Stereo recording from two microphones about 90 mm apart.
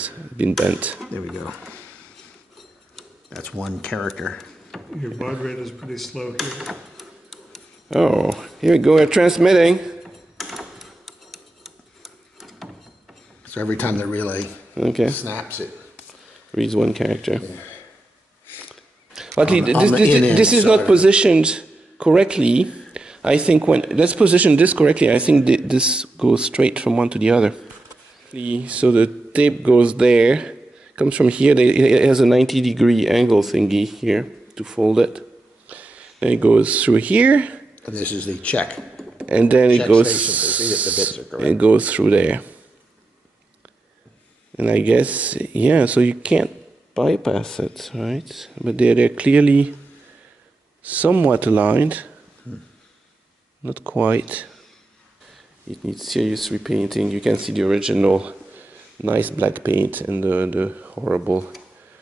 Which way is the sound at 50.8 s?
15° right (ahead or behind).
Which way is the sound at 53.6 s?
15° right (ahead or behind).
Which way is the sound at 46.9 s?
5° left (ahead or behind).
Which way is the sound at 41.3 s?
15° right (ahead or behind).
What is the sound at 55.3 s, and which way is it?
Speech, centre (ahead or behind).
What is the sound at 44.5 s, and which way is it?
Speech, 15° right (ahead or behind).